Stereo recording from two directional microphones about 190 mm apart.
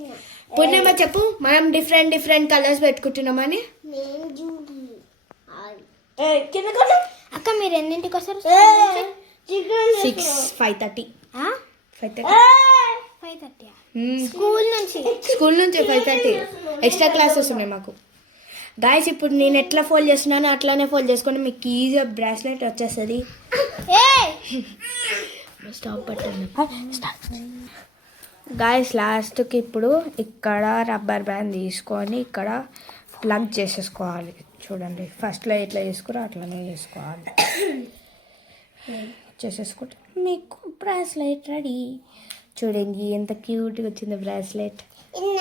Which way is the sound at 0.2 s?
45° right (ahead or behind).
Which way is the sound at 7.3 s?
Centre (ahead or behind).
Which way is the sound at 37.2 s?
55° right (ahead or behind).